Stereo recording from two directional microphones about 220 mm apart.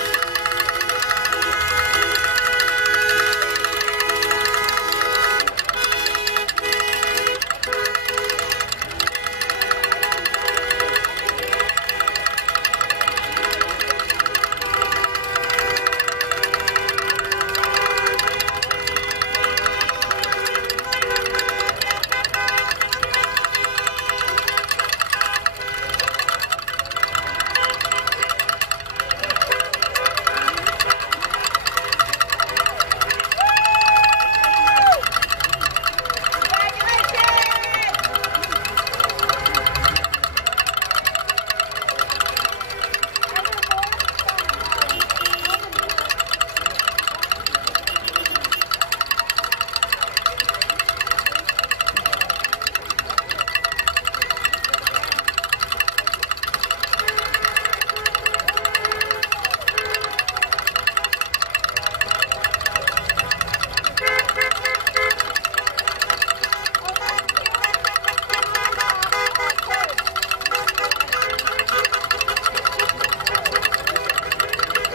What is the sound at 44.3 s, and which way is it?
Music, 35° right (ahead or behind).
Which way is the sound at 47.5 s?
30° right (ahead or behind).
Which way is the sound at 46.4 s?
35° right (ahead or behind).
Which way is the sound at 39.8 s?
25° right (ahead or behind).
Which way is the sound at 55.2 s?
40° right (ahead or behind).